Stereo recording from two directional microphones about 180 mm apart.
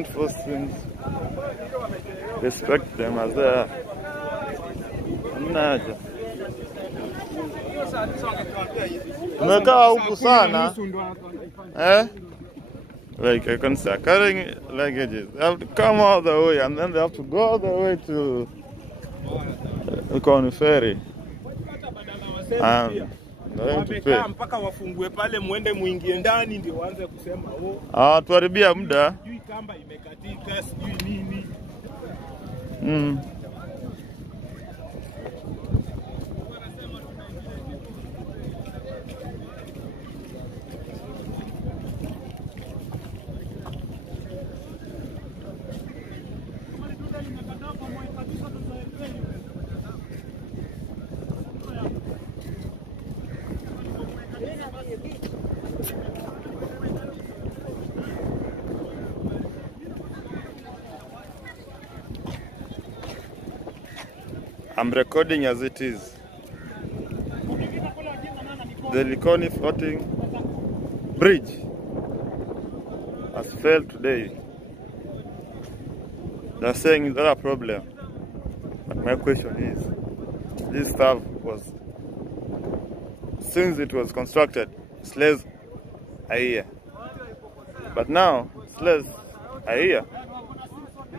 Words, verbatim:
Philistines respect them as they are. Mnaja. Tumekaa huku sana. Eh? Like I can start carrying luggages. They have to come all the way and then they have to go all the way to the Likoni ferry. And wamekaa mpaka wafungue pale muende muingie ndani ndio waanze kusema oh. Ah, tuharibia muda. Sijui kamba imekatika, sijui nini. Mm. I'm recording as it is. The Likoni floating bridge has failed today. They're saying it's not a problem. But my question is, this stuff was, since it was constructed, it's less a year. But now, it's less a year.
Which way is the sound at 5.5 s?
10° left (ahead or behind).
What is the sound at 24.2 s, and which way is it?
Speech, 15° left (ahead or behind).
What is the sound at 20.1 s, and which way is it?
Speech, 20° left (ahead or behind).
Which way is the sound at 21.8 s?
25° right (ahead or behind).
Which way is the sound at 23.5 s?
25° left (ahead or behind).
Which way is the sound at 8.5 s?
45° left (ahead or behind).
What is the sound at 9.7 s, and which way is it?
Speech, 20° left (ahead or behind).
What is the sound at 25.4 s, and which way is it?
Speech, 40° left (ahead or behind).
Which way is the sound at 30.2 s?
90° left.